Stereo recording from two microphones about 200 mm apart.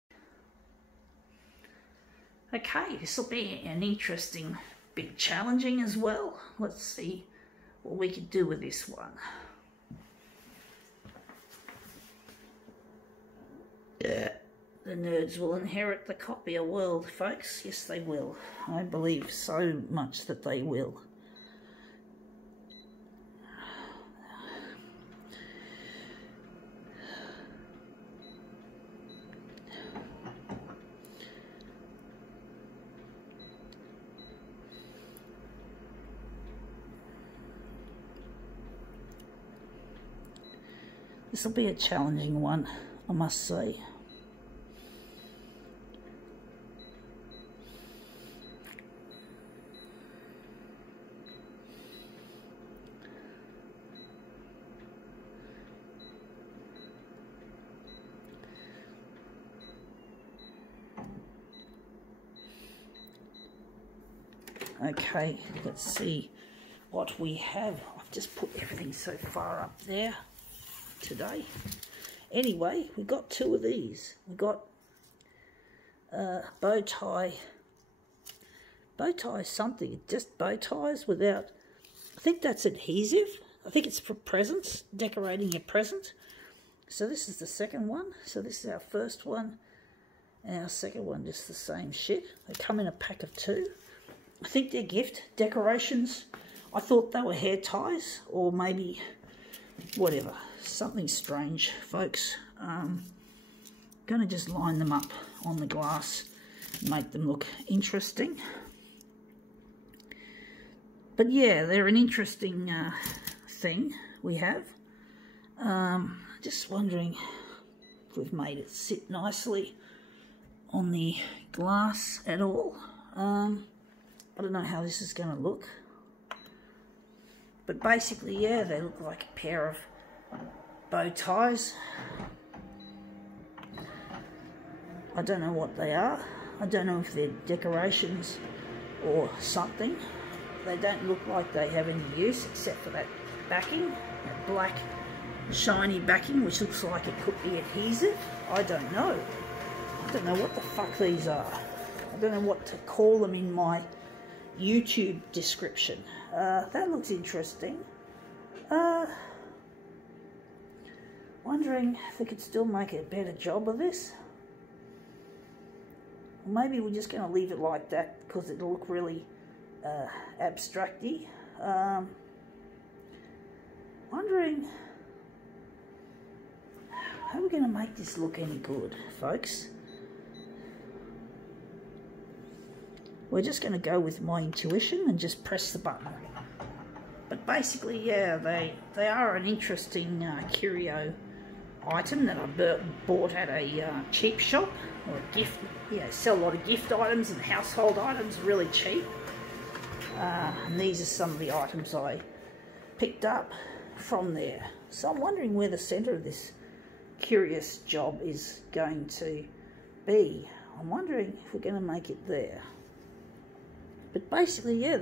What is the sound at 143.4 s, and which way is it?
Speech, 15° right (ahead or behind).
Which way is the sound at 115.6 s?
15° right (ahead or behind).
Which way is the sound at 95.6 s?
25° right (ahead or behind).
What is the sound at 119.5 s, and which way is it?
Speech, 25° right (ahead or behind).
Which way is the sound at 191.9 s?
15° right (ahead or behind).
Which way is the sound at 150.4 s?
15° right (ahead or behind).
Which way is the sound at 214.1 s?
15° right (ahead or behind).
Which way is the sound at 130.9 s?
10° right (ahead or behind).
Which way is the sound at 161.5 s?
15° right (ahead or behind).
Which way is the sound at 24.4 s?
20° right (ahead or behind).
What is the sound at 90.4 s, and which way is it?
Speech, 20° right (ahead or behind).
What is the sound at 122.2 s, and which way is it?
A woman's voice, 10° right (ahead or behind).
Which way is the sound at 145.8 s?
5° right (ahead or behind).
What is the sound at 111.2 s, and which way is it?
Speech, 20° right (ahead or behind).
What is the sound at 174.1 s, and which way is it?
Speech, 15° right (ahead or behind).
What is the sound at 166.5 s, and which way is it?
Speech, 15° right (ahead or behind).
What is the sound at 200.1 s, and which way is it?
A woman's voice, 10° right (ahead or behind).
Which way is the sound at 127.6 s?
5° right (ahead or behind).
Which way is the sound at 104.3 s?
20° right (ahead or behind).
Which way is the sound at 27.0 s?
25° right (ahead or behind).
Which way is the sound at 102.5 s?
10° right (ahead or behind).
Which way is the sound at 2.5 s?
Centre (ahead or behind).